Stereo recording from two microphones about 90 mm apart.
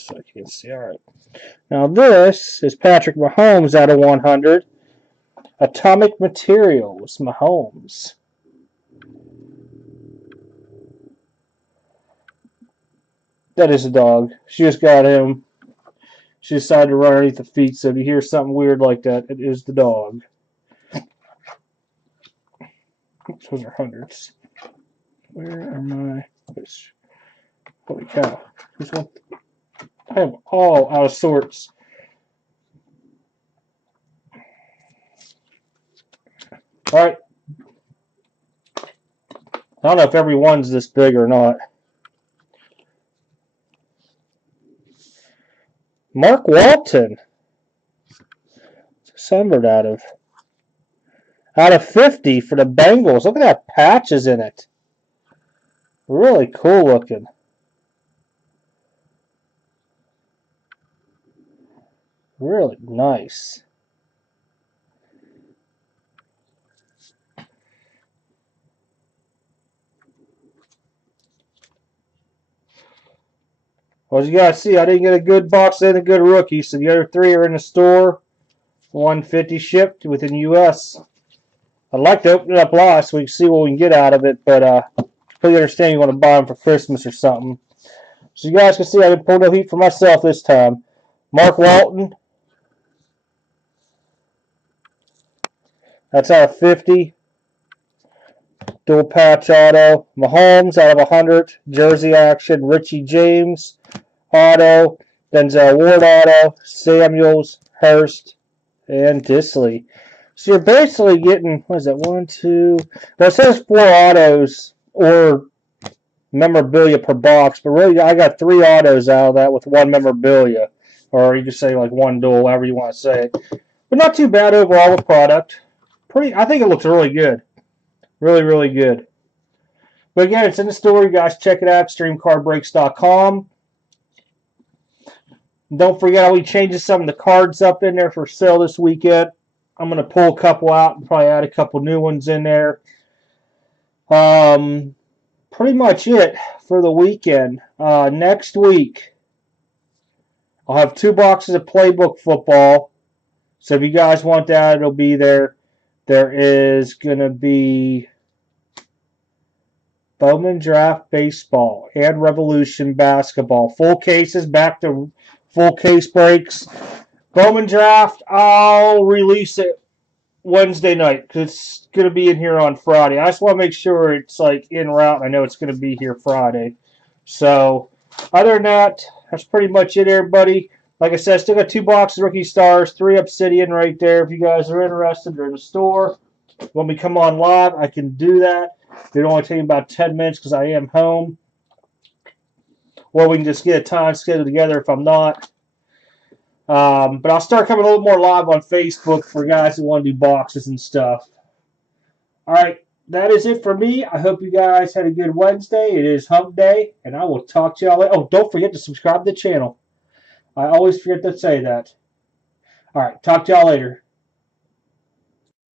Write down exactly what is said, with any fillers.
like you can see. All right. Now this is Patrick Mahomes out of one hundred. Atomic Materials, Mahomes. That is a dog. She just got him. She decided to run underneath the feet, so if you hear something weird like that, it is the dog. Oops, those are hundreds. Where are my... Which, holy cow. This one. I am all out of sorts. Alright. I don't know if every one's this big or not. Mark Walton. Sunbird out of out of fifty for the Bengals. Look at that patches in it. Really cool looking. Really nice. Well, as you guys see, I didn't get a good box and a good rookie, so the other three are in the store. one fifty shipped within U S I'd like to open it up live so we can see what we can get out of it, but uh, completely understand you want to buy them for Christmas or something. So you guys can see I didn't pull no heat for myself this time. Mark Walton. That's out of fifty. Dual patch auto. Mahomes out of one hundred. Jersey action. Richie James auto. Denzel Ward auto. Samuels, Hurst, and Disley. So you're basically getting, what is that, one, two, well it says four autos or memorabilia per box, but really I got three autos out of that with one memorabilia. Or you could say like one dual, however you want to say it. But not too bad overall with product. Pretty, I think it looks really good. Really, really good. But again, it's in the store. You guys check it out, extreme card breaks dot com. Don't forget, I'll be changing some of the cards up in there for sale this weekend. I'm going to pull a couple out and probably add a couple new ones in there. Um, pretty much it for the weekend. Uh, next week, I'll have two boxes of Playbook Football. So if you guys want that, it'll be there. There is going to be Bowman Draft Baseball and Revolution Basketball. Full cases, back to full case breaks. Bowman Draft, I'll release it Wednesday night because it's going to be in here on Friday. I just want to make sure it's like in route. I know it's going to be here Friday. So, other than that, that's pretty much it, everybody. Like I said, I still got two boxes, Rookie Stars, three Obsidian right there. If you guys are interested, they're in the store. When we come on live, I can do that. It'll only take me about ten minutes because I am home. Or we can just get a time scheduled together if I'm not. Um, but I'll start coming a little more live on Facebook for guys who want to do boxes and stuff. Alright, that is it for me. I hope you guys had a good Wednesday. It is Hump Day, and I will talk to y'all later. Oh, don't forget to subscribe to the channel. I always forget to say that. Alright, talk to y'all later.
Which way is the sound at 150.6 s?
45° left (ahead or behind).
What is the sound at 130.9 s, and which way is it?
Speech, 35° left (ahead or behind).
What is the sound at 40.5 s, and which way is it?
Speech, 40° left (ahead or behind).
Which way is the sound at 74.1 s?
35° left (ahead or behind).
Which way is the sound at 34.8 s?
50° left (ahead or behind).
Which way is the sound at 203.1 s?
50° left (ahead or behind).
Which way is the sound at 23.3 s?
45° left (ahead or behind).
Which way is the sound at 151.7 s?
30° left (ahead or behind).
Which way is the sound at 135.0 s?
45° left (ahead or behind).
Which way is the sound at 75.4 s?
25° left (ahead or behind).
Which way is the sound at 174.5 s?
30° left (ahead or behind).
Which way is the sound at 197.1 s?
40° left (ahead or behind).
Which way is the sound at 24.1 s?
45° left (ahead or behind).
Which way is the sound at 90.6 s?
40° left (ahead or behind).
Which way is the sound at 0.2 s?
25° left (ahead or behind).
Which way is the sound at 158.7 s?
60° left (ahead or behind).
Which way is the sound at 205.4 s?
60° left (ahead or behind).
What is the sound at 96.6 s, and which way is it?
Speech, 35° left (ahead or behind).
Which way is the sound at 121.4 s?
40° left (ahead or behind).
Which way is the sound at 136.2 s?
30° left (ahead or behind).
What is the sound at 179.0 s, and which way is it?
Speech, 30° left (ahead or behind).